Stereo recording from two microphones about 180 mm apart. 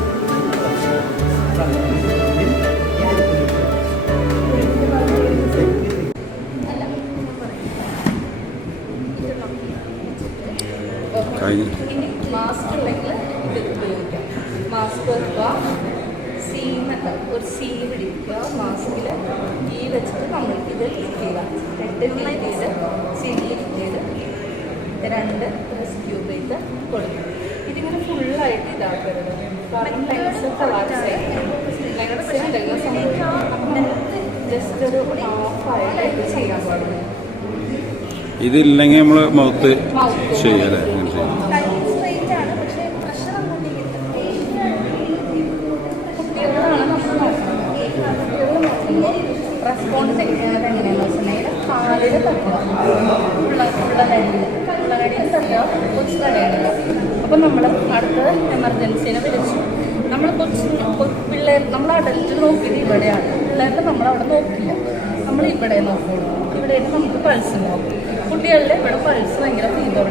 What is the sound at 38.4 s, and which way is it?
A man's voice, 30° right (ahead or behind).